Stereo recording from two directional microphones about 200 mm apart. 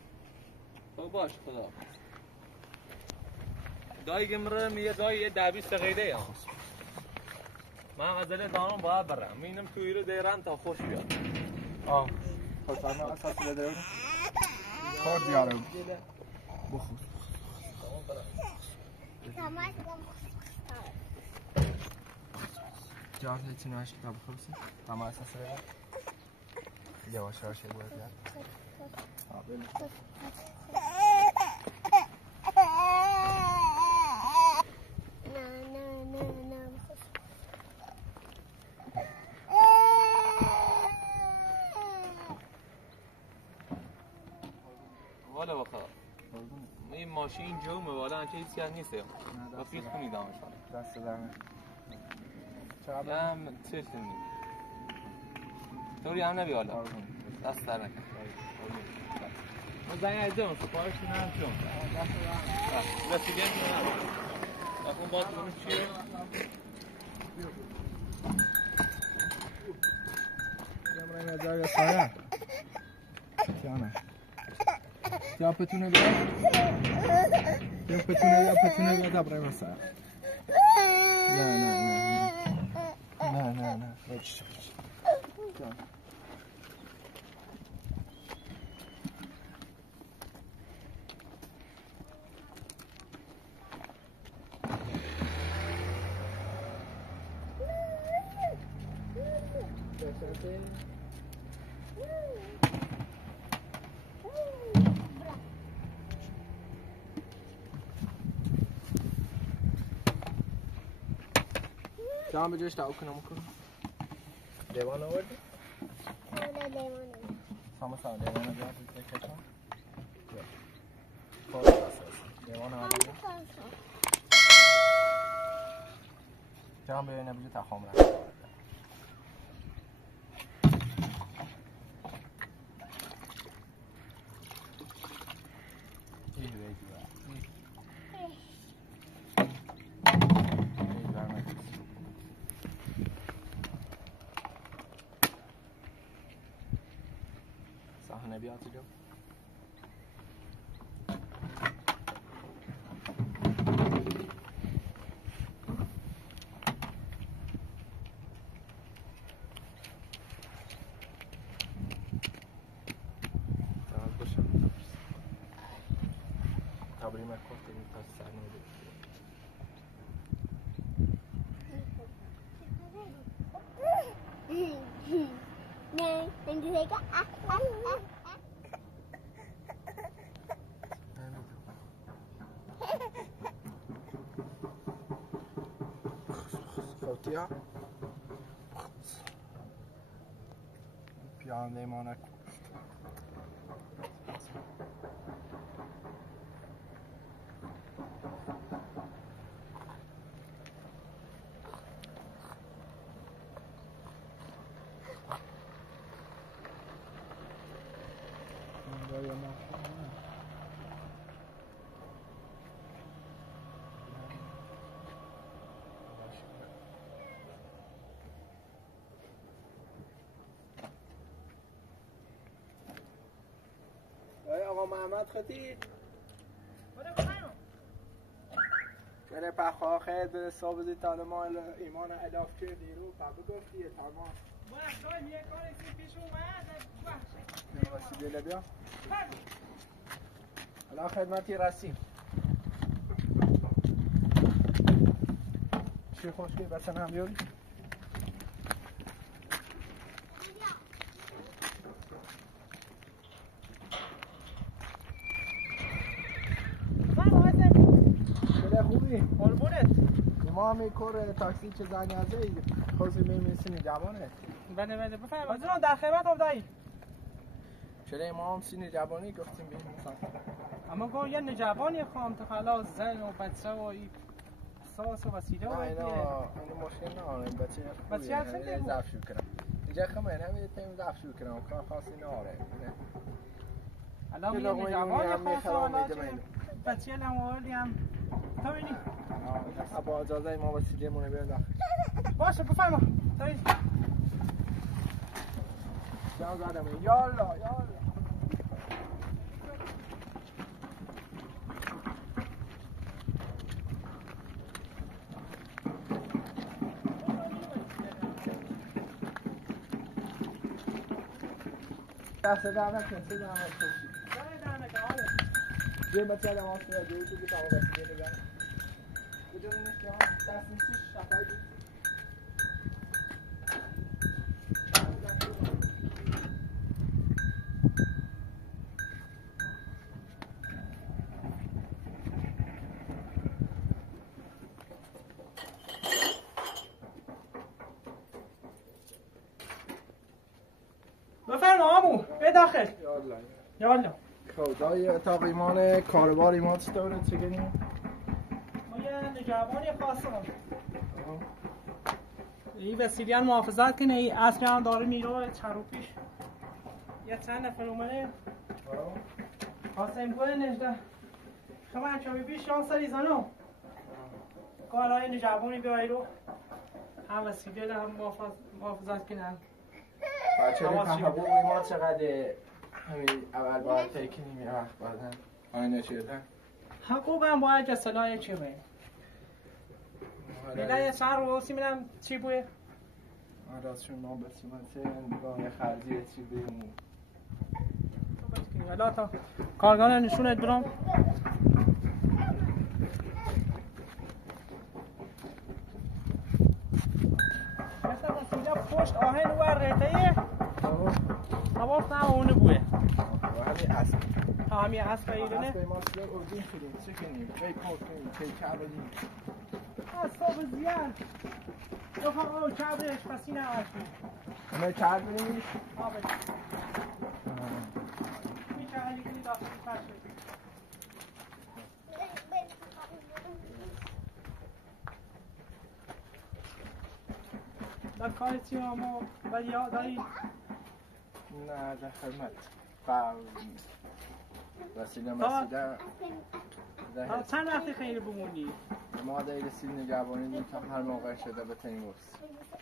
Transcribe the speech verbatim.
باش خدا دایی گمره میگه دایی یه ده بیست دقیقه یا من غزله دارم باید برم مینم توی رو دیرم تا خوش بیاد آه خوش آنه اساس بده کار دیارم بخور جان هیچی نوشت تا بخور بسید همه اساس بده یواش یواش باید بیاد والا بخواه این ماشین جومه والا انچه هیچ کار نیسته با فیل خونی دامش کنه دست درمه چقدر؟ هم چه سنی طوری هم نبی والا دست در نکن ما زنی عزیزم سپارش کنم چون دست درمه رسیده کنم بخون باز کنم چیه؟ یه برای نظر یا سایه کیانه یا پتونه بیاد یا پتونه یا پتونه بیاد ابرای مسا نه نه نه نه نه نه بچه جان جان بجاش تا اوکنم کنم لیوان آوردی؟ نه لیوان ساما ساما لیوان آوردی کشم خود اساسی لیوان آوردی جان بیایی نبجا تا خام رنگ بیاد جو tamam koşalım tabrime korktum kaç saniye ne ben de ah ah ah خوتیا پیان لیمانک آقا محمد خطی بره پخواه خیلی به صابزی تالمال ایمان علاف کردی رو پبه گفتیه تمام باید یه کاری که پیش اومد واسه دیله بیا الان خدمتی رسیم چی خوش که بسن هم بیاری ما می کور تاکسی چه زنی ازه ای خوزی می میسینی جوانه بله بله بفرم از اون در خدمت هم دایی چرا ما هم سینی جوانی گفتیم بیم اما گو یه نجوانی خواهم تا خلاص زن و بچه و ای ساس و وسیله و ایه اینو مشکل نهارم بچه بچه هر چند دیگه زفشو کرم اینجا خمه نمیده تیم زفشو کرم کار خاصی نهاره الان یه نجوانی خواست بچه هم آوردی هم تا بینی با اجازه ما وسیله مونه بیان داخل باشه بفرما تا بینی جان زدمه یالا یالا دست دارم کسی دارم از توشی داره دارم که آره یه بچه دارم از توشی جوی تو که تمام وسیله نگرم کجا رو نشته ها دست نیستیش شفایی بود بفرما آمو به داخل یالا یالا خدای اتاق ایمان کاربار ایمان چطوره چه کنیم؟ ما یه نجابانی خاصه هم این وسیلیان محافظت کنه این اصلی هم داره میره چروپیش یه چند نفر اومده خواستم گوه نجده خواهم چامی بیش شانس ریزانو کارهای نجابانی بیایی رو هم وسیلی هم محافظت کنه بچه های تحبوب ما چقدر همین اول باید تکنیم یه وقت بعدن آینه چیدن حقوق هم باید که سلاح چی باید بیله یه چند رو سی میدم چی بویه راستشون ما بسیمت نگاه خرجی چی بیم حالا تا کارگاه نشونت برام پشت آهن و ریتهیه حواف نه اونه بویه و همین اسب همین اسب ایرانه اسب ما سلر اردین شدیم چه کنیم کی پاک کنیم کی کبدیم اصاب زیان دفعه او کبرش پسی نه اشون همه کبر بریم آه بریم میشه هلی کنی داخلی پش بریم در کار چی اما ولی یاد داری؟ نه در خدمت با وسیله مسیده چند وقتی خیلی بمونی؟ ما در رسید نگهبانی بود تا هر موقع شده بتنیم برس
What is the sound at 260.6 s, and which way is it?
Speech, 15° left (ahead or behind).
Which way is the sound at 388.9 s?
15° left (ahead or behind).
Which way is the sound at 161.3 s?
50° left (ahead or behind).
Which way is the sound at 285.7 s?
15° right (ahead or behind).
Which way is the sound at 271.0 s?
15° right (ahead or behind).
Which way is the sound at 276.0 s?
15° right (ahead or behind).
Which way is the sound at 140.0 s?
25° left (ahead or behind).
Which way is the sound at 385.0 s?
5° right (ahead or behind).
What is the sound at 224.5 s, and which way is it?
Speech, 15° right (ahead or behind).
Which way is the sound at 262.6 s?
5° left (ahead or behind).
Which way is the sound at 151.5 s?
15° left (ahead or behind).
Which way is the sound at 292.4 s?
20° right (ahead or behind).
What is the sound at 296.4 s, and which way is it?
A man's voice, centre (ahead or behind).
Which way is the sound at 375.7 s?
10° right (ahead or behind).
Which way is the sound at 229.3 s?
15° right (ahead or behind).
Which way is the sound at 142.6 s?
5° left (ahead or behind).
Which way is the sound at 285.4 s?
Centre (ahead or behind).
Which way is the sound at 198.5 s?
10° left (ahead or behind).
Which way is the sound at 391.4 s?
55° right (ahead or behind).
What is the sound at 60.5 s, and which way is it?
Speech, 40° left (ahead or behind).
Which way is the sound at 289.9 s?
Centre (ahead or behind).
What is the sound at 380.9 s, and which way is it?
Speech, 15° left (ahead or behind).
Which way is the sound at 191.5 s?
Centre (ahead or behind).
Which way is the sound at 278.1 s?
20° right (ahead or behind).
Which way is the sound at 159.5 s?
50° left (ahead or behind).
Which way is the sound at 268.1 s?
Centre (ahead or behind).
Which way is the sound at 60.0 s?
55° left (ahead or behind).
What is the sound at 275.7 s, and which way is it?
Speech, centre (ahead or behind).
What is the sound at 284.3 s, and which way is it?
A man's voice, 15° right (ahead or behind).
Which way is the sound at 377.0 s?
40° left (ahead or behind).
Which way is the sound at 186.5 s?
Centre (ahead or behind).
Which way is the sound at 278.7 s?
5° right (ahead or behind).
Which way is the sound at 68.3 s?
20° left (ahead or behind).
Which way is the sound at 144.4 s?
10° left (ahead or behind).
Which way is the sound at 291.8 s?
5° right (ahead or behind).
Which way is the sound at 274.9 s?
15° right (ahead or behind).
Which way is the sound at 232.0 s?
35° right (ahead or behind).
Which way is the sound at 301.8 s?
5° right (ahead or behind).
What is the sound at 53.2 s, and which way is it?
Speech, 50° left (ahead or behind).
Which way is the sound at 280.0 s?
Centre (ahead or behind).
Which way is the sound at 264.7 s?
10° right (ahead or behind).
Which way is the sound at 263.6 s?
20° left (ahead or behind).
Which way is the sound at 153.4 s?
20° left (ahead or behind).